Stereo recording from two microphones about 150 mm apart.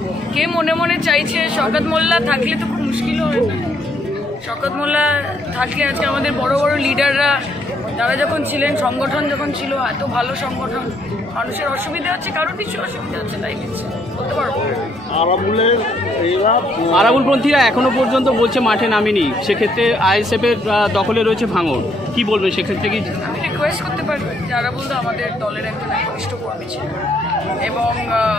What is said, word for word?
কে মনে মনে চাইছে শওকত মোল্লা থাকলে তো খুব মুশকিল হবে না। শওকত মোল্লা থাকলে আজকে আমাদের বড় বড় লিডাররা যারা যখন ছিলেন, সংগঠন যখন ছিল, এত ভালো সংগঠন, মানুষের অসুবিধা হচ্ছে, কারোর কিছু অসুবিধা হচ্ছে তাই দিচ্ছে বলতে পারবো। আরাবুলপন্থীরা এখনো পর্যন্ত বলছে মাঠে নামেনি, সেক্ষেত্রে আইএসএফ এর দখলে রয়েছে ভাঙড়, কি বলবেন সেক্ষেত্রে? কি আমি রিকোয়েস্ট করতে পারি যে আরাবুল দা আমাদের দলের একজন একনিষ্ঠ কর্মী ছিলেন এবং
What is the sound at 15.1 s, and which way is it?
Speech, 45° left (ahead or behind).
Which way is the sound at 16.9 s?
Centre (ahead or behind).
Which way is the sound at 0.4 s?
Centre (ahead or behind).